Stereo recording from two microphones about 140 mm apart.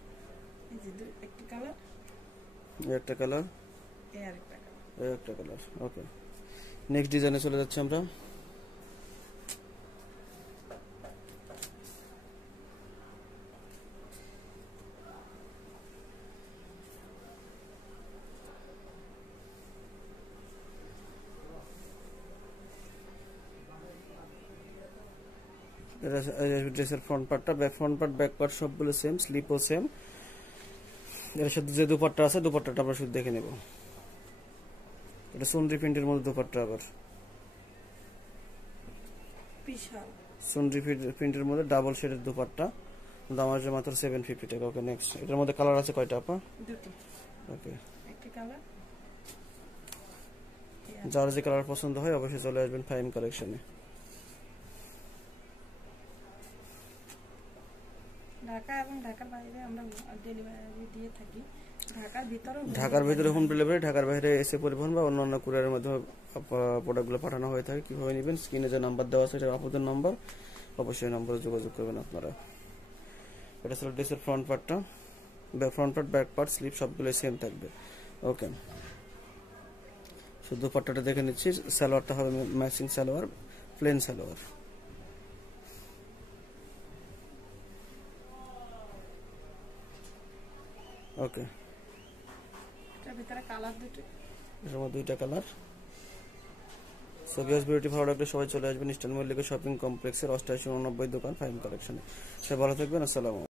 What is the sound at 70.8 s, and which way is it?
Speech, 20° left (ahead or behind).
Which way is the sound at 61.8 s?
20° left (ahead or behind).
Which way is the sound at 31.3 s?
15° left (ahead or behind).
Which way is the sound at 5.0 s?
10° left (ahead or behind).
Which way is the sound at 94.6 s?
10° left (ahead or behind).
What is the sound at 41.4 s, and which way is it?
Speech, 20° left (ahead or behind).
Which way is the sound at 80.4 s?
25° left (ahead or behind).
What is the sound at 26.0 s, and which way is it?
A man's voice, 15° left (ahead or behind).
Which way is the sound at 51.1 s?
10° left (ahead or behind).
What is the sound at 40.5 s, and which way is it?
Speech, 15° left (ahead or behind).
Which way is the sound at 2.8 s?
15° left (ahead or behind).